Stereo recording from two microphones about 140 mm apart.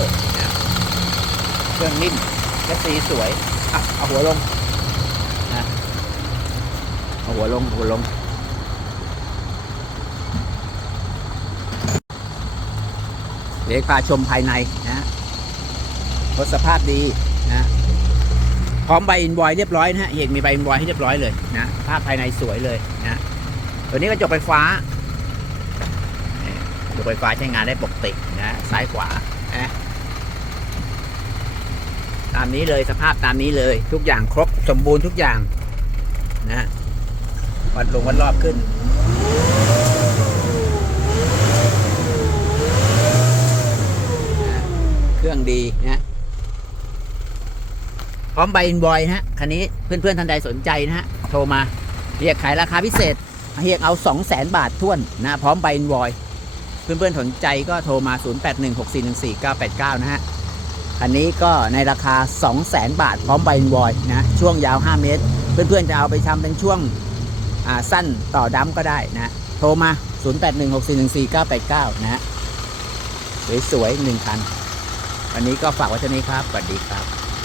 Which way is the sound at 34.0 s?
5° left (ahead or behind).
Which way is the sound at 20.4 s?
35° right (ahead or behind).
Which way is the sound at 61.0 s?
20° right (ahead or behind).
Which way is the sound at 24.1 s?
10° right (ahead or behind).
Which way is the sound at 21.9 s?
Centre (ahead or behind).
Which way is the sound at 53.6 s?
20° right (ahead or behind).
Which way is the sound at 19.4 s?
25° right (ahead or behind).